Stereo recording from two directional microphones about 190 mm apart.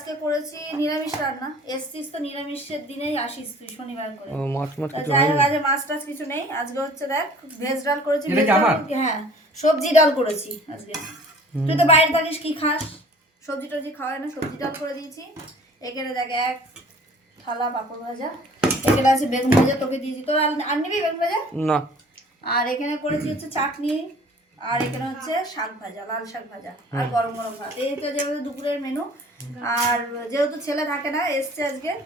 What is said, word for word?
আজকে করেছি নিরামিষ রান্না। এসছিস তো নিরামিষের দিনেই আসিস তুই শনিবার করে। ও মাছ মাছ কিছু নাই, আজ মাছ টাছ কিছু নেই। আজকে হচ্ছে দেখ ভেজ ডাল করেছি। হ্যাঁ সবজি ডাল করেছি আজকে। তুই তো বাইরে থাকিস, কি খাস? সবজি টবজি খাওয়ায় না, সবজি ডাল করে দিয়েছি। এখানে দেখ এক থালা পাপড় ভাজা, এখানে আছে বেগুন ভাজা তোকে দিয়েছি। তোর আর নিবি বেগুন ভাজা? না। আর এখানে করেছি হচ্ছে চাটনি, আর এখানে হচ্ছে শাক ভাজা, লাল শাক ভাজা, আর গরম গরম ভাত। এই তো যেহেতু দুপুরের মেনু। আর যেহেতু ছেলে থাকে না, এসছে আজকে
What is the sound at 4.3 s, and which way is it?
A woman's voice, 10° left (ahead or behind).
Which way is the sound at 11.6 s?
30° left (ahead or behind).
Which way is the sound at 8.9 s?
35° left (ahead or behind).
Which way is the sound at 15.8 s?
20° left (ahead or behind).